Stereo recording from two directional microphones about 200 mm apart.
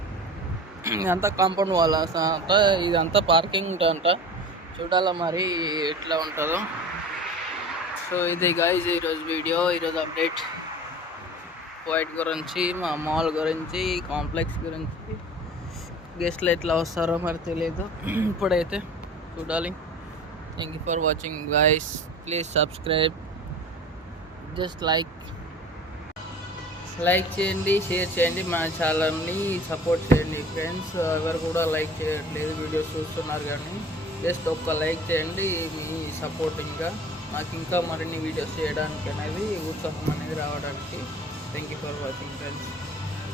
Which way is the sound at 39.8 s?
5° left (ahead or behind).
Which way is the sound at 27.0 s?
5° left (ahead or behind).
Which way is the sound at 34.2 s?
10° left (ahead or behind).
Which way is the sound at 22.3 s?
35° right (ahead or behind).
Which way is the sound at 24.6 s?
20° right (ahead or behind).